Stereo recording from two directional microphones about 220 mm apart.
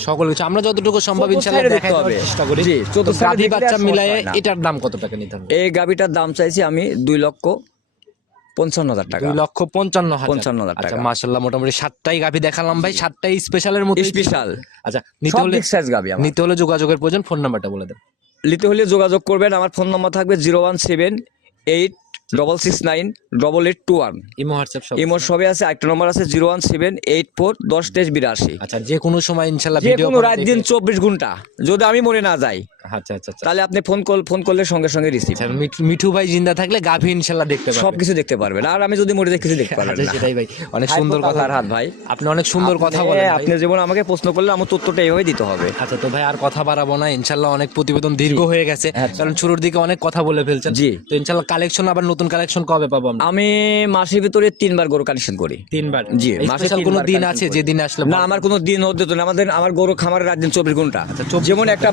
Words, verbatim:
সকল কিছু আমরা যতটুকু সম্ভব ইনশাআল্লাহ দেখাতে চেষ্টা করি। জি, গাভী বাচ্চা মিলায়ে এটার দাম কত টাকা নিতে হবে? এই গাভীটার দাম চাইছি আমি দুই লক্ষ পঞ্চান্ন হাজার টাকা। দুই লক্ষ পঞ্চান্ন হাজার টাকা। মাশাআল্লাহ, মোটামুটি সাতটাই গাভী দেখালাম ভাই, সাতটাই স্পেশালের মতো স্পেশাল। আচ্ছা, নিতে হলে সাইজ গাভী নিতে হলে যোগাযোগের প্রয়োজন, ফোন নাম্বারটা বলে দেন। নিতে হলে যোগাযোগ করবেন, আমার ফোন নাম্বার থাকবে zero one seven eight double six nine double eight two one. Imo WhatsApp সব ইমো সবই আছে। একটা নম্বর আছে zero one seven eight four দশ তেইশ বিরাশি। আচ্ছা, যে কোনো সময় ইনশাআল্লাহ ভিডিও, কোনো রাত দিন চব্বিশ ঘন্টা যদি আমি মনে না যাই, আচ্ছা আচ্ছা তাহলে আপনি ফোন কল ফোন করলে সঙ্গে সঙ্গে রিসিভ। মিঠু ভাই জিন্দা থাকলে গাভী ইনশাআল্লাহ দেখতে পারবেন, সবকিছু দেখতে পারবেন। আর আমি যদি মরে যাই কিছু দেখতে পারবেন না। সেটাই ভাই, অনেক সুন্দর কথা হাত ভাই, আপনি অনেক সুন্দর কথা বলেন। আপনি যেমন আমাকে প্রশ্ন করলে আমার উত্তরটা এইভাবে দিতে হবে। আচ্ছা, তো ভাই আর কথা বাড়াবো না, ইনশাআল্লাহ অনেক প্রতিবেদন দীর্ঘ হয়ে গেছে, কারণ শুরুর দিকে অনেক কথা বলে ফেলছেন। জি, তো ইনশাআল্লাহ কালেকশন আবার নতুন কালেকশন কবে পাবো? আমি মাসের ভিতরে তিনবার গরু কালেকশন করি। তিনবার? জি। মাসে কোনো দিন আছে যে দিন আসলে? না, আমার কোনো দিন হতে তো না, আমাদের আমার গরু খামারের রাত দিন চব্বিশ ঘন্টা। যেমন একটা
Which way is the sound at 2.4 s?
30° right (ahead or behind).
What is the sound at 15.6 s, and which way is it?
Speech, 15° right (ahead or behind).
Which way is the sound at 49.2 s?
50° left (ahead or behind).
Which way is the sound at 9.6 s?
35° left (ahead or behind).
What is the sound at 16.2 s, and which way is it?
Speech, 45° left (ahead or behind).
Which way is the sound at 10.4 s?
55° left (ahead or behind).